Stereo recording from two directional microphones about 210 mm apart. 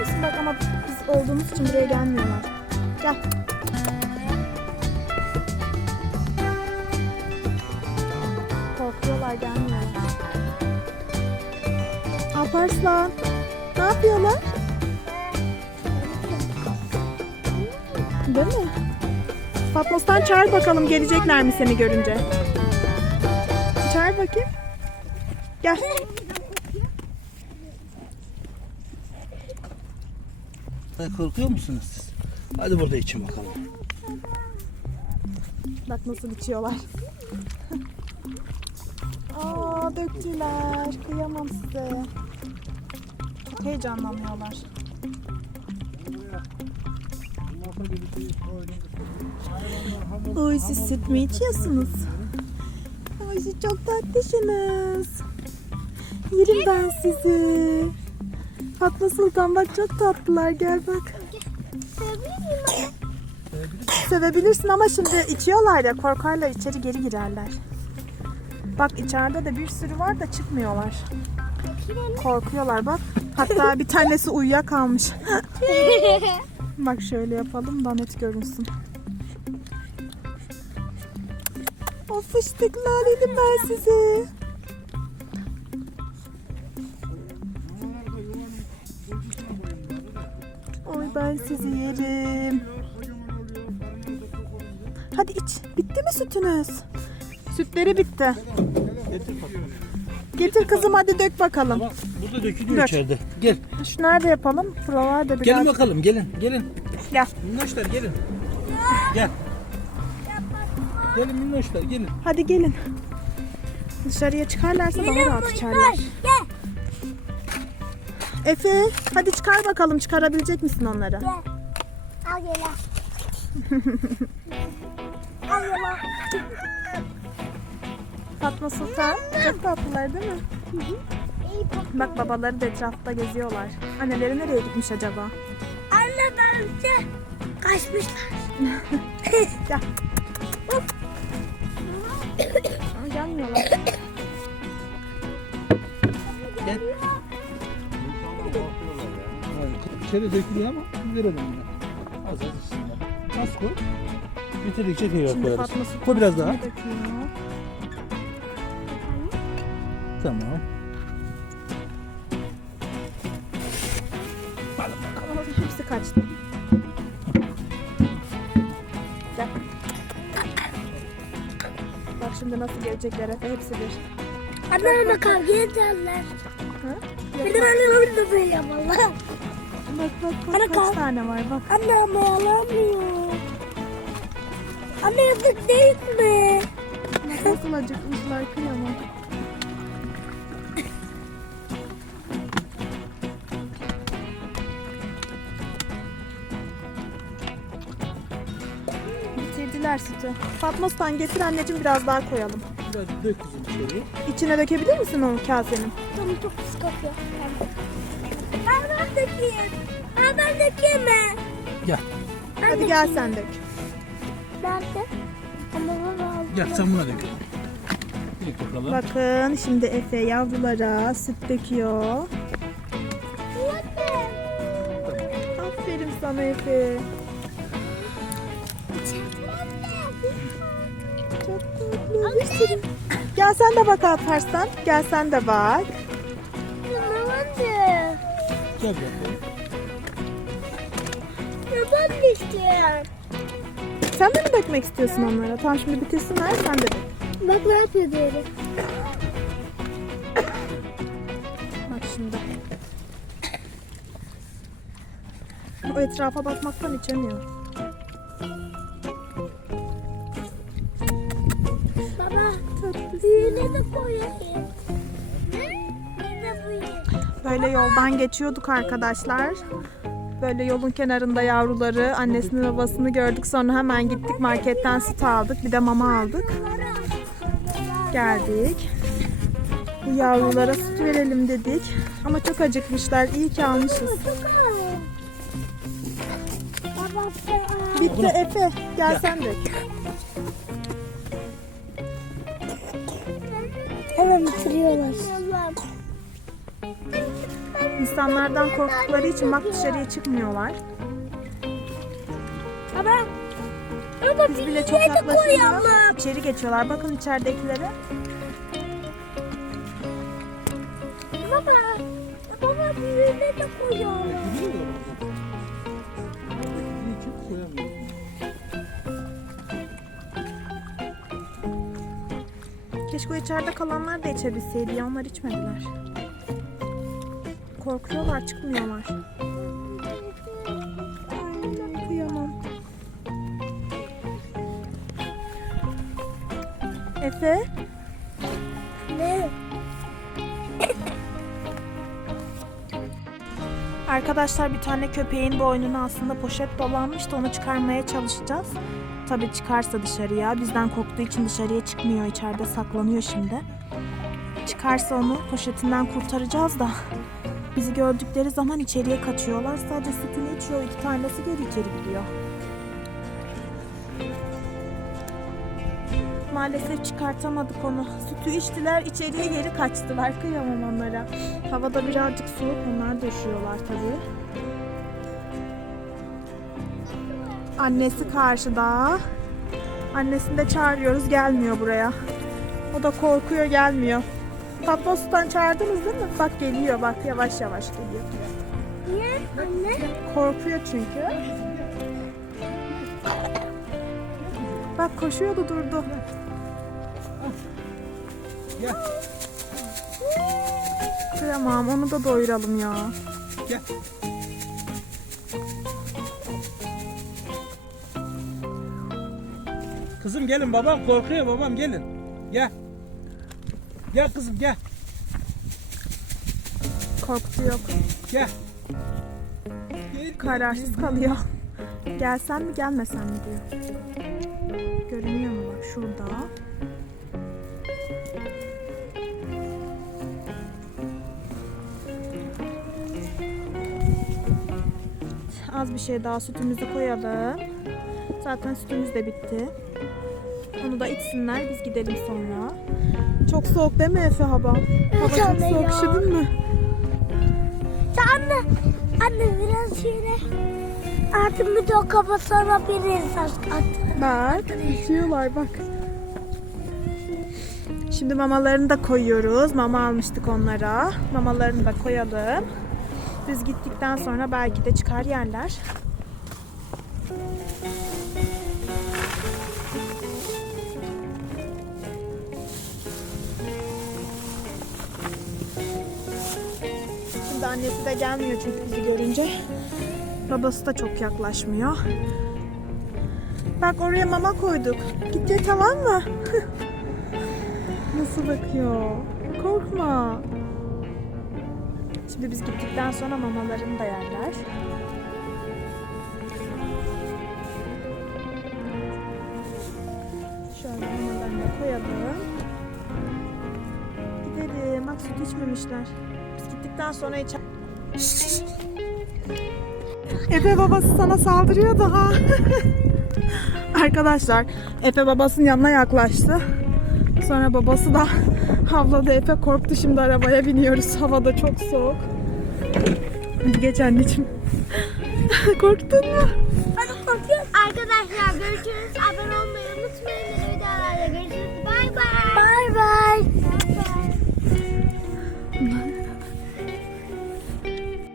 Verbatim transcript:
Bak ama biz olduğumuz için buraya gelmiyorlar. Gel. Korkuyorlar, gelmiyorlar. Alparslan, ne yapıyorlar? Değil mi? Fatmos'tan çağır bakalım, gelecekler mi seni görünce? Çağır bakayım. Gel. Korkuyor musunuz siz? Hadi burada için bakalım. Bak nasıl içiyorlar. Aa, döktüler. Kıyamam size. Çok heyecanlanıyorlar. Oy, siz süt mü içiyorsunuz? Oy, siz çok tatlısınız. Yerim ben sizi. Fatma Sultan bak, çok tatlılar, gel bak. Sevebilirsin ama şimdi içiyorlar ya, korkarlar, içeri geri girerler. Bak içeride de bir sürü var da çıkmıyorlar. Korkuyorlar bak. Hatta bir tanesi uyuyakalmış. Bak şöyle yapalım da net görünsün. O fıstıklar, yedim ben sizi. Oy, ben sizi yerim. Hadi iç. Bitti mi sütünüz? Sütleri bitti. Getir kızım, hadi dök bakalım. Ama burada dökülüyor dök. İçeride. Gel. Şu nerede yapalım? Buralarda biraz. Gelin bakalım, gelin, gelin. Gel. Minnoşlar gelin. Gel. Gelin minnoşlar, gelin. Hadi gelin. Dışarıya çıkarlarsa daha rahat içerler. Efe, hadi çıkar bakalım, çıkarabilecek misin onları? Gel. Al gel. Al gel. Fatma Sultan, çok tatlılar değil mi? Hı hı. Bak babaları da etrafta geziyorlar. Anneleri nereye gitmiş acaba? Anne bence kaçmışlar. Gel. Aa, gelmiyorlar. Gel. İçeri dökülüyor ama verelim bunu. Az az içsinler. Az koy. Bitirdikçe tekrar koyarız. Koy biraz daha. Tamam. Hepsi kaçtı. Gel. Bak şimdi nasıl gelecekler Efe, hepsi bir. Anneanne kavga ederler. Bir anne de böyle yaparlar. Bak bak bak, anne, kaç kal- tane var bak. Anne ama yalamıyor. Anne yazık değil mi? Nasıl acıkmışlar, kıyamam. Bitirdiler sütü. Fatma Sultan getir anneciğim, biraz daha koyalım. Biraz dök kızım içeri. İçine dökebilir misin o kasenin? Tamam, çok pis kokuyor. Ben ben dökeyim. Ben ben dökeyim mi? Gel. Ben hadi dökeyim. Gel sen dök. Nerede? Gel sen buna dök. Bakın şimdi Efe yavrulara süt döküyor. Aferin sana Efe. Çok tatlı. Gel sen de bak Alparslan. Gel sen de bak. Gel bakalım. Ben de istiyorum. Sen de mi dökmek istiyorsun onlara? Tamam, şimdi bitirsinler, sen de dök. Bak ne yapıyorum. Bak şimdi. O etrafa bakmaktan içemiyor. Baba, büyüğüne de koyayım. Böyle yoldan geçiyorduk arkadaşlar. Böyle yolun kenarında yavruları, annesini babasını gördük. Sonra hemen gittik marketten süt aldık. Bir de mama aldık. Geldik. Bu yavrulara süt verelim dedik. Ama çok acıkmışlar. İyi ki almışız. Bitti Efe. Gel ya. Sen dök. Hemen bitiriyorlar. İnsanlardan korktukları için bak dışarıya çıkmıyorlar. Ama, ama biz bile çok yaklaşınca içeri geçiyorlar. Bakın içeridekilere. Baba, baba büyüğüne de koyuyorlar. Keşke o içeride kalanlar da içebilseydi ya, onlar içmediler. Korkuyorlar, çıkmıyorlar. Ay, kıyamam. Efe? Ne? Arkadaşlar bir tane köpeğin boynuna aslında poşet dolanmıştı, onu çıkarmaya çalışacağız. Tabii çıkarsa dışarıya, bizden korktuğu için dışarıya çıkmıyor, içeride saklanıyor şimdi. Çıkarsa onu poşetinden kurtaracağız da bizi gördükleri zaman içeriye kaçıyorlar. Sadece sütünü içiyor, iki tanesi geri içeri gidiyor. Maalesef çıkartamadık onu. Sütü içtiler, içeriye geri kaçtılar. Kıyamam onlara. Havada birazcık soğuk, onlar da üşüyorlar tabii. Annesi karşıda. Annesini de çağırıyoruz, gelmiyor buraya. O da korkuyor, gelmiyor. Tatpos'tan çağırdınız değil mi? Bak geliyor, bak yavaş yavaş geliyor. Niye anne? Korkuyor çünkü. Bak koşuyordu, durdu. Gel. Tamam, onu da doyuralım ya. Gel. Kızım gelin, babam korkuyor, babam gelin. Gel. Gel kızım gel. Korkutu yok. Gel. Kararsız kalıyor. Gelsen mi gelmesen mi diyor. Görünüyor mu bak şurada. Az bir şey daha sütümüzü koyalım. Zaten sütümüz de bitti. Onu da içsinler, biz gidelim sonra. Çok soğuk değil mi Efe hava? Hava çok soğuk, üşüdün mü? Anne, anne biraz şöyle artık bir de o kafasına bir insan attı. Bak, üşüyorlar bak. Şimdi mamalarını da koyuyoruz. Mama almıştık onlara. Mamalarını da koyalım. Biz gittikten sonra belki de çıkar yerler. Şimdi annesi de gelmiyor çünkü bizi görünce. Babası da çok yaklaşmıyor. Bak oraya mama koyduk. Gidecek, tamam mı? Nasıl bakıyor? Korkma. Şimdi biz gittikten sonra mamalarını da yerler. Şöyle mamalarını da koyalım. Gidelim. Bak süt içmemişler. Biz gittikten sonra içer. Efe babası sana saldırıyor daha. Arkadaşlar Efe babasının yanına yaklaştı. Sonra babası da havladı. Efe korktu, şimdi arabaya biniyoruz. Havada çok soğuk. Hadi geç anneciğim. Korktun mu? Hadi korkuyorum. Arkadaşlar görüşürüz. Abone olmayı unutmayın. Yeni videolarda görüşürüz. Bay bay. Bay bay.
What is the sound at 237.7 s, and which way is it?
Cat, 5° right (ahead or behind).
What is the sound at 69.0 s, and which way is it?
Speech, 15° right (ahead or behind).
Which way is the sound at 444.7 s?
5° left (ahead or behind).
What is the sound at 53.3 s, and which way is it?
Speech, 25° right (ahead or behind).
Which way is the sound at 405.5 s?
Centre (ahead or behind).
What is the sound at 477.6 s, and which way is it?
Speech, centre (ahead or behind).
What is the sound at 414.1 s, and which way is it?
Speech, 55° right (ahead or behind).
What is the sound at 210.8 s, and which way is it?
Speech, 40° left (ahead or behind).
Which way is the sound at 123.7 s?
10° right (ahead or behind).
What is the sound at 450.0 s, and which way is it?
Speech, 30° left (ahead or behind).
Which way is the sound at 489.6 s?
10° right (ahead or behind).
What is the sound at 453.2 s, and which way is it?
Speech, centre (ahead or behind).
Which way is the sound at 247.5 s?
50° left (ahead or behind).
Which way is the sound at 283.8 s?
45° left (ahead or behind).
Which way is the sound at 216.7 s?
55° left (ahead or behind).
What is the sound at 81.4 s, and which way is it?
Music, 20° right (ahead or behind).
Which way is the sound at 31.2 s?
15° left (ahead or behind).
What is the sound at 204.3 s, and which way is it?
Speech, centre (ahead or behind).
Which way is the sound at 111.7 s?
50° left (ahead or behind).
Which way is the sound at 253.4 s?
50° left (ahead or behind).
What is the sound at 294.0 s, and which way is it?
Cat, 40° left (ahead or behind).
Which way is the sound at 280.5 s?
10° right (ahead or behind).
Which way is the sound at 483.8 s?
10° right (ahead or behind).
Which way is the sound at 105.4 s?
55° left (ahead or behind).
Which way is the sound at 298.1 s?
10° right (ahead or behind).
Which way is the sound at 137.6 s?
55° right (ahead or behind).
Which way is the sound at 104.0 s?
10° left (ahead or behind).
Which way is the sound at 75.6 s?
15° left (ahead or behind).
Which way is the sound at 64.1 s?
15° right (ahead or behind).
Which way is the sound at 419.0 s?
Centre (ahead or behind).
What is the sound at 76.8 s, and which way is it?
A woman's voice, 10° right (ahead or behind).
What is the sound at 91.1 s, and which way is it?
A woman's voice, 15° right (ahead or behind).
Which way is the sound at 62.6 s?
40° right (ahead or behind).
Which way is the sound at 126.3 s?
Centre (ahead or behind).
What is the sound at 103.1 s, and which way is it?
Speech, 50° left (ahead or behind).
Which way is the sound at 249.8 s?
Centre (ahead or behind).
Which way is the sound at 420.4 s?
10° right (ahead or behind).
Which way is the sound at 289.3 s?
50° left (ahead or behind).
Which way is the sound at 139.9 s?
10° right (ahead or behind).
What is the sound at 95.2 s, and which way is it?
Speech, 15° right (ahead or behind).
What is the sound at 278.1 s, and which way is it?
Speech, centre (ahead or behind).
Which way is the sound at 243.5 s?
Centre (ahead or behind).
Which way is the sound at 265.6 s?
50° left (ahead or behind).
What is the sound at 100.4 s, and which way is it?
Speech, 10° right (ahead or behind).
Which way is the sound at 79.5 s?
Centre (ahead or behind).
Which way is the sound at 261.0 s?
5° right (ahead or behind).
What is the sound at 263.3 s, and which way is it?
Speech, 50° left (ahead or behind).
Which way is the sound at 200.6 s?
Centre (ahead or behind).